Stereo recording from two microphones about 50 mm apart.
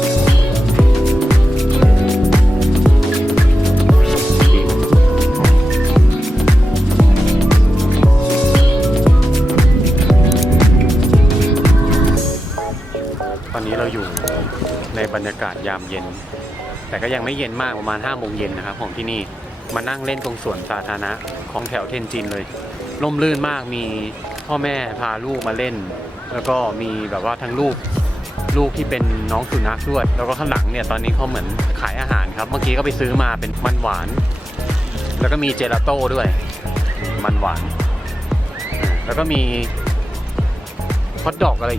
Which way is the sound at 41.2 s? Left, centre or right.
Centre.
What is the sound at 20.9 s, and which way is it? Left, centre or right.
Speech, centre.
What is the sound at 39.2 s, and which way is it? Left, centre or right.
Speech, centre.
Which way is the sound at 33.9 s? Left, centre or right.
Centre.